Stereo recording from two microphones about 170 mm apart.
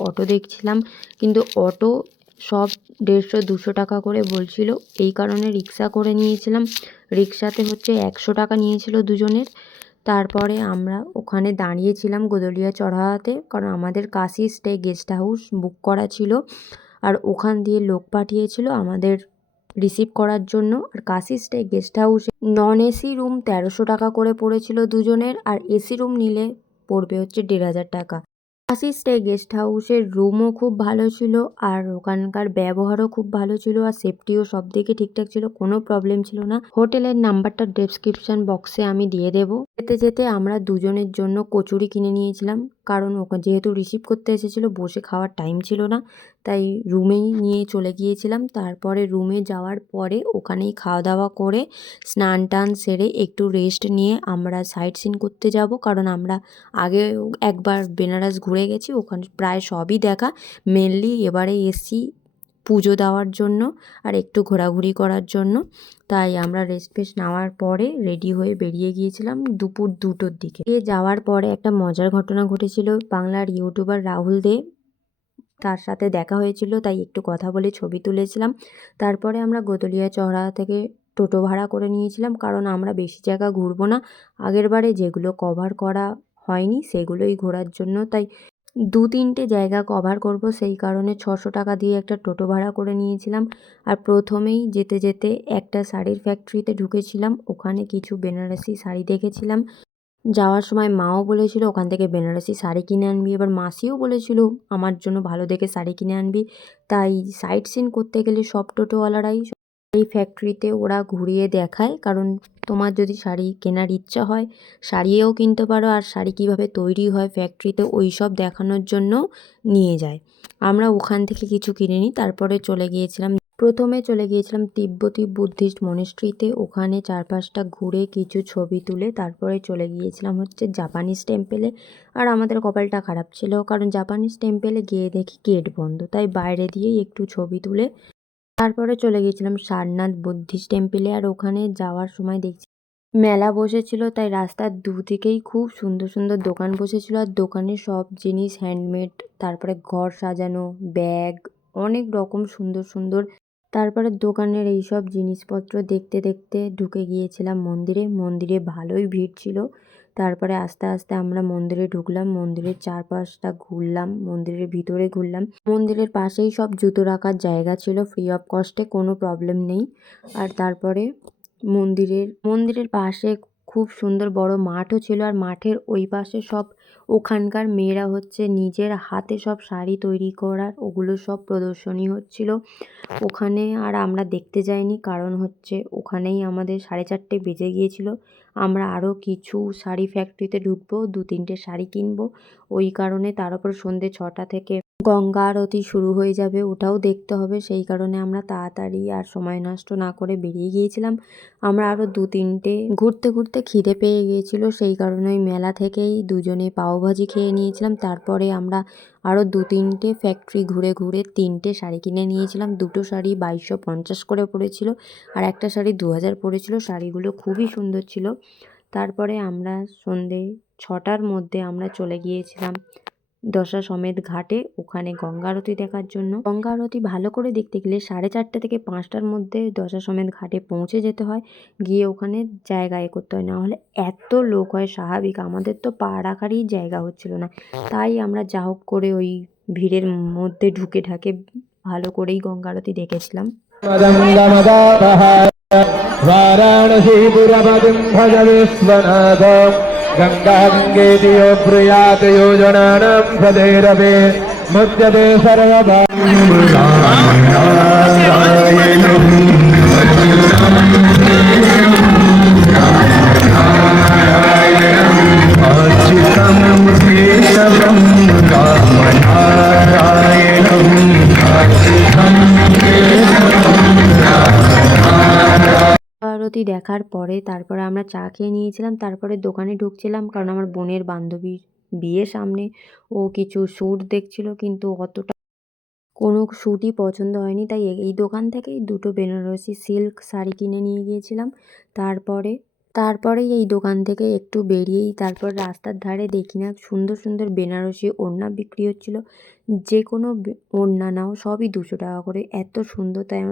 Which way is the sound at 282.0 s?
10° left (ahead or behind).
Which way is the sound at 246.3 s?
35° right (ahead or behind).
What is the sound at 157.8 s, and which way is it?
Speech, 25° left (ahead or behind).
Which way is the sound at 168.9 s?
15° left (ahead or behind).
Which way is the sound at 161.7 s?
15° left (ahead or behind).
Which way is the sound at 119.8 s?
30° left (ahead or behind).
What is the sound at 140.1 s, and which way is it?
Speech, 15° left (ahead or behind).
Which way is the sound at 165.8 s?
20° left (ahead or behind).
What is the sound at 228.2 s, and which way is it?
Speech, 15° left (ahead or behind).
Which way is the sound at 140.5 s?
30° left (ahead or behind).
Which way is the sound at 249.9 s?
10° left (ahead or behind).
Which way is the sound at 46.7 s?
20° left (ahead or behind).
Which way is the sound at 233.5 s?
15° left (ahead or behind).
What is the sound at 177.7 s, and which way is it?
Speech, 5° left (ahead or behind).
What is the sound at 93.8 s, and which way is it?
Speech, 25° left (ahead or behind).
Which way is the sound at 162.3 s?
10° left (ahead or behind).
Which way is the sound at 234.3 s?
10° left (ahead or behind).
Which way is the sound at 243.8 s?
20° right (ahead or behind).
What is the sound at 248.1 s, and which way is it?
A man's voice, 20° right (ahead or behind).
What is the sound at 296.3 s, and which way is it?
Speech, 20° left (ahead or behind).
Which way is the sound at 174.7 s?
15° left (ahead or behind).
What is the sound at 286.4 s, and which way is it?
Speech, 20° left (ahead or behind).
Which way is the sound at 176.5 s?
10° left (ahead or behind).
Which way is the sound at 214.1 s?
25° left (ahead or behind).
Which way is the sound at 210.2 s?
25° left (ahead or behind).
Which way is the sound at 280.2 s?
5° right (ahead or behind).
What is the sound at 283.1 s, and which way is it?
A woman's voice, 10° right (ahead or behind).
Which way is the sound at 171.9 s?
15° left (ahead or behind).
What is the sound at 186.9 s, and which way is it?
Speech, 10° left (ahead or behind).